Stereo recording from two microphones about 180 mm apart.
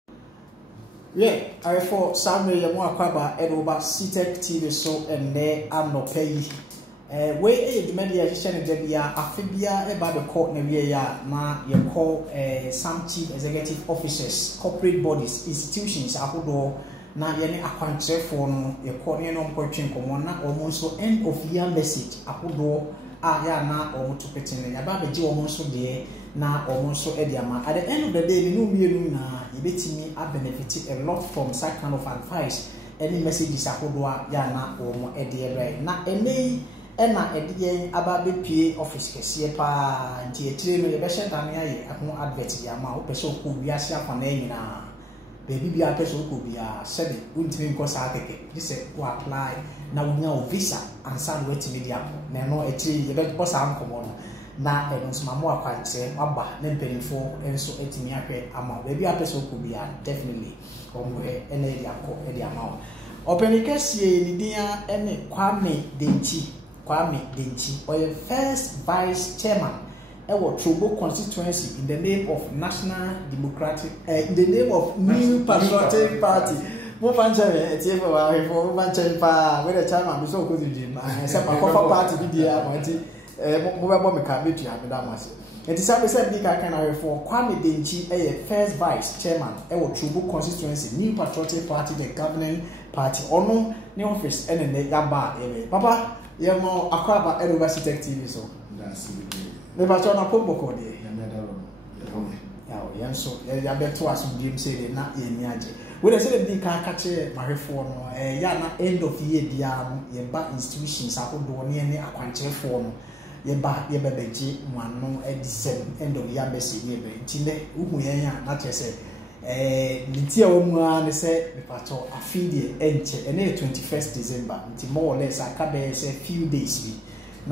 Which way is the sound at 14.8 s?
15° left (ahead or behind).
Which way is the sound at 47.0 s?
20° left (ahead or behind).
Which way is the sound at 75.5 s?
25° left (ahead or behind).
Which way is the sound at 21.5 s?
15° left (ahead or behind).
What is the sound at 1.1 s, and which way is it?
Speech, 25° left (ahead or behind).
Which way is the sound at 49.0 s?
15° left (ahead or behind).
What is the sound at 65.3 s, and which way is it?
A man's voice, 10° left (ahead or behind).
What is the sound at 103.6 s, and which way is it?
A man's voice, 15° left (ahead or behind).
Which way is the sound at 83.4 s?
15° left (ahead or behind).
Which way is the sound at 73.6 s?
10° left (ahead or behind).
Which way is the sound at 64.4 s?
Centre (ahead or behind).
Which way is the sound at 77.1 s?
15° left (ahead or behind).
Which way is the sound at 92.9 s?
10° left (ahead or behind).